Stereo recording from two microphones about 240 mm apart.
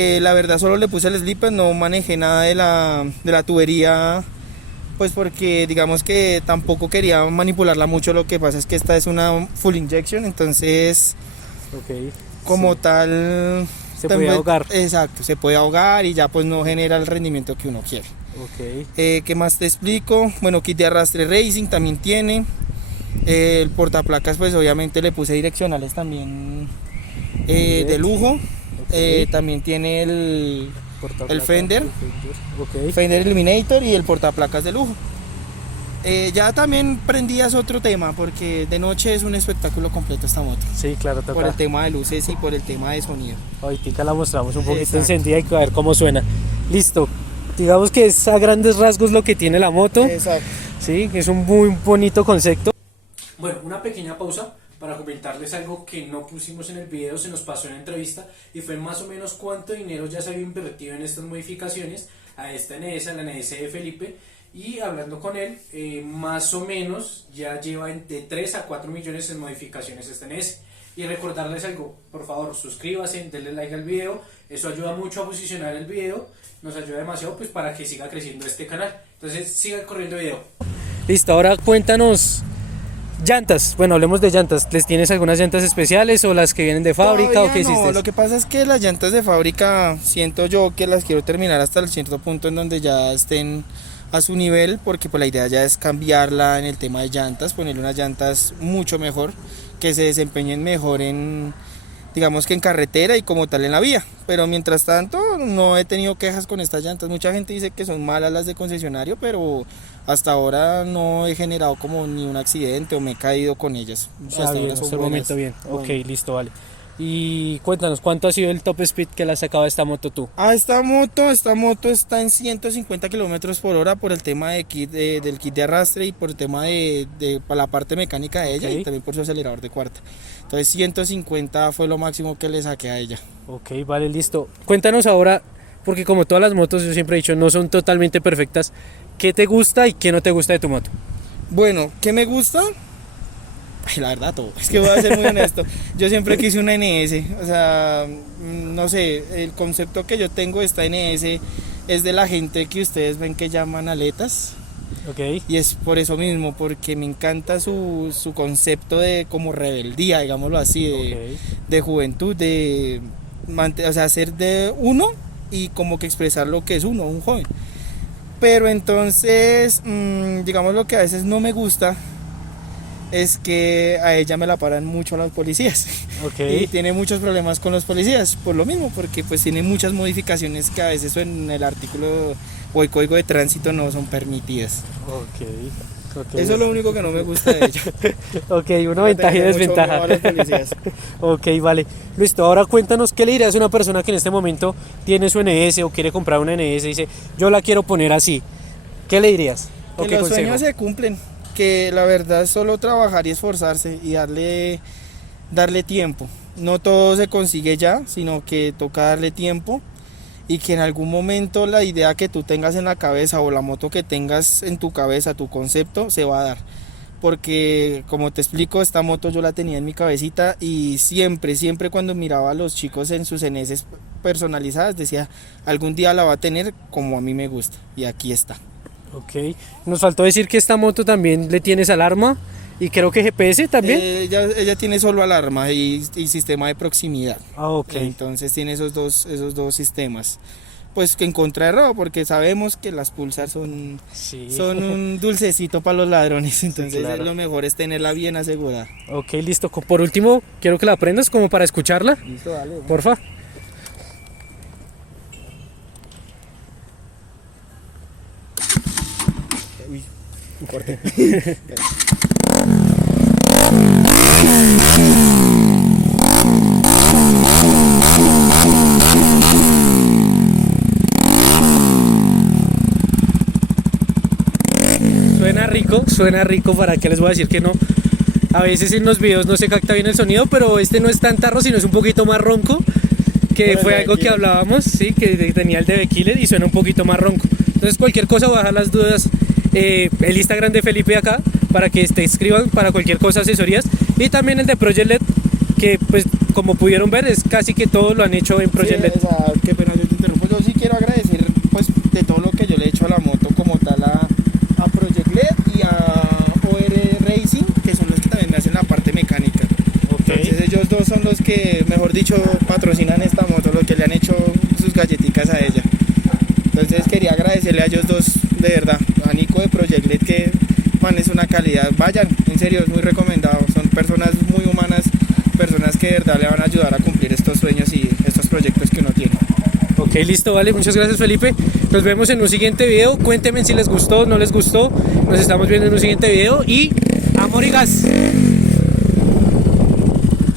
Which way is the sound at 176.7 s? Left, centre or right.
Right.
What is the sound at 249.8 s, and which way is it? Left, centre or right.
Speech, right.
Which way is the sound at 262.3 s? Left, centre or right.
Left.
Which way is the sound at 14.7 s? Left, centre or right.
Right.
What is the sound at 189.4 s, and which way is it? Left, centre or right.
A man's voice, right.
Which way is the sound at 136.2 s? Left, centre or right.
Right.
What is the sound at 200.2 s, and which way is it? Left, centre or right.
Speech, right.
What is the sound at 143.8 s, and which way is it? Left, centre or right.
A man's voice, right.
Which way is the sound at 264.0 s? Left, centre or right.
Right.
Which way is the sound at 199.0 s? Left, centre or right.
Centre.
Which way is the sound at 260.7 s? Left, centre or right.
Right.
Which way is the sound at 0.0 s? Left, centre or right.
Right.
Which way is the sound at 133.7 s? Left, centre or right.
Centre.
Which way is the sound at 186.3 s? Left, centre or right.
Right.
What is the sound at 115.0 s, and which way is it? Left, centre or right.
Speech, right.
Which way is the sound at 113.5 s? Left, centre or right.
Right.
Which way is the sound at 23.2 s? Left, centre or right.
Right.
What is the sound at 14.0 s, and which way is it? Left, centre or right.
Speech, centre.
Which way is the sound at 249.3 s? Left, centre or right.
Right.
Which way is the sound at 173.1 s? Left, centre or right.
Right.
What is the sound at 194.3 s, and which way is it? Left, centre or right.
Speech, centre.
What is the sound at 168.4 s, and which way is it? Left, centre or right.
Speech, right.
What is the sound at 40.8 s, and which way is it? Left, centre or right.
Speech, centre.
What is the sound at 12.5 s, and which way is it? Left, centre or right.
Speech, right.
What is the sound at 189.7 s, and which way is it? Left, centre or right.
A man's voice, right.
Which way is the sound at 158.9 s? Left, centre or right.
Right.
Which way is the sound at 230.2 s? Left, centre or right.
Right.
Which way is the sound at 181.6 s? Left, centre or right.
Right.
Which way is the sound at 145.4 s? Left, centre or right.
Right.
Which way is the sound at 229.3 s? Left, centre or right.
Centre.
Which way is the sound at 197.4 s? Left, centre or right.
Centre.